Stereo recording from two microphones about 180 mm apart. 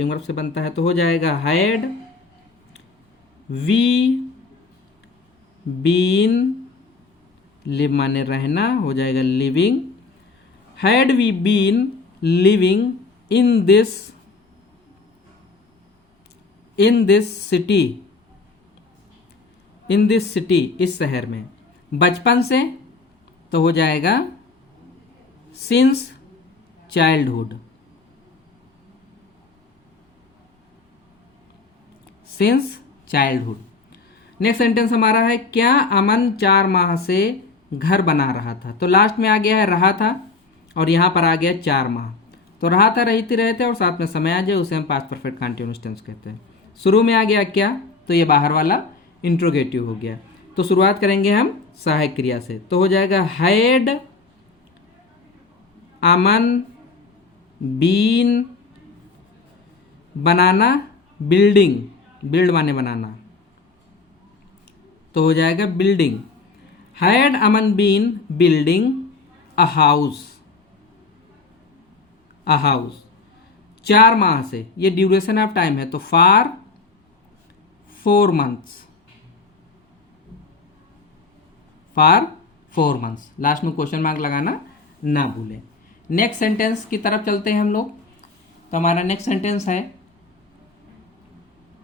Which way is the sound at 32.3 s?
65° left (ahead or behind).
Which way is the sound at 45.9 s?
65° left (ahead or behind).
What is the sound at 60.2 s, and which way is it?
Speech, 65° left (ahead or behind).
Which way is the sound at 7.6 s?
65° left (ahead or behind).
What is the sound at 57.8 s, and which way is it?
Speech, 60° left (ahead or behind).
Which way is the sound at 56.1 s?
65° left (ahead or behind).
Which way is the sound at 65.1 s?
65° left (ahead or behind).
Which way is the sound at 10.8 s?
65° left (ahead or behind).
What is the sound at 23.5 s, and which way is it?
Speech, 70° left (ahead or behind).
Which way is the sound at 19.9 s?
70° left (ahead or behind).